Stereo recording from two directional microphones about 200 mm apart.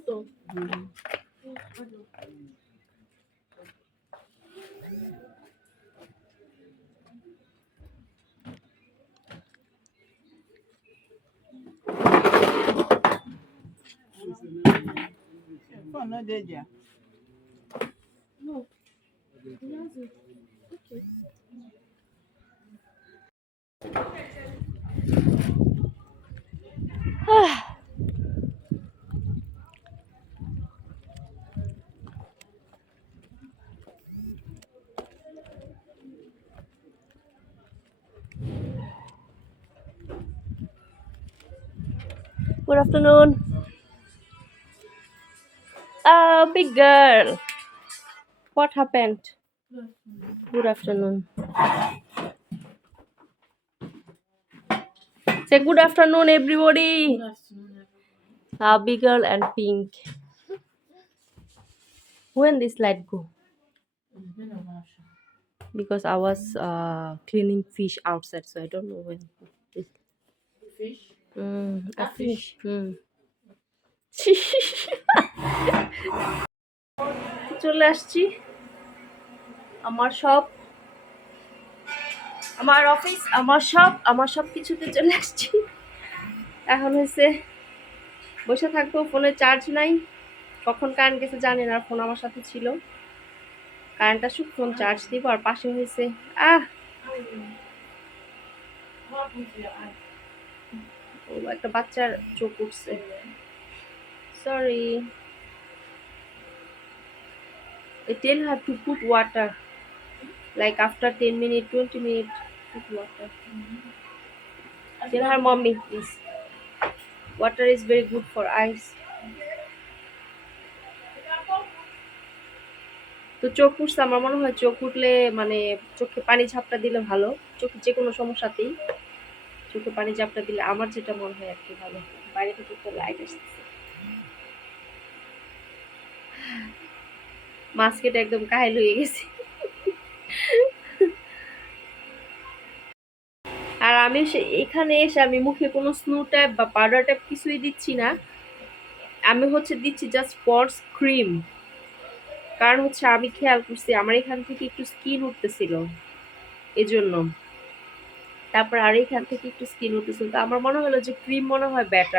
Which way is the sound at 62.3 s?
15° left (ahead or behind).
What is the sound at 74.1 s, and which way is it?
A woman's voice, 10° right (ahead or behind).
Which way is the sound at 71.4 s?
5° right (ahead or behind).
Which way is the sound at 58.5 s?
Centre (ahead or behind).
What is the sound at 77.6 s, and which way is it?
A woman's voice, 5° right (ahead or behind).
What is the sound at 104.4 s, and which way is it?
Speech, 10° left (ahead or behind).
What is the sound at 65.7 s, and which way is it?
A woman's voice, 5° right (ahead or behind).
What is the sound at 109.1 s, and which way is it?
Speech, 10° left (ahead or behind).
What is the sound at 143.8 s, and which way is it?
A woman's voice, centre (ahead or behind).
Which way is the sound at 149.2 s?
5° left (ahead or behind).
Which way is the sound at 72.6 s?
20° left (ahead or behind).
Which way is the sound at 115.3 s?
5° left (ahead or behind).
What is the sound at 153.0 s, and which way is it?
A woman's voice, 5° left (ahead or behind).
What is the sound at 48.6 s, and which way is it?
A woman's voice, 10° right (ahead or behind).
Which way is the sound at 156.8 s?
10° left (ahead or behind).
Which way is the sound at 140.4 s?
5° left (ahead or behind).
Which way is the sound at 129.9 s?
5° left (ahead or behind).